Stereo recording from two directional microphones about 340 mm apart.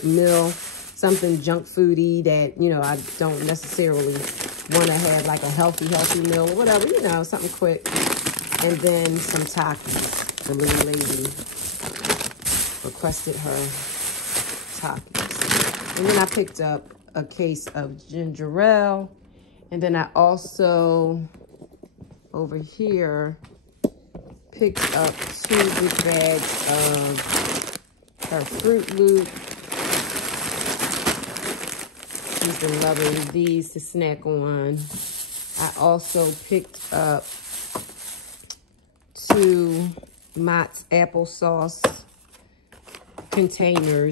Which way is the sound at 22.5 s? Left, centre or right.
Centre.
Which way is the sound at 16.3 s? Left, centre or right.
Centre.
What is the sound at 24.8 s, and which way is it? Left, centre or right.
Speech, centre.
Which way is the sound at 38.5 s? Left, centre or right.
Centre.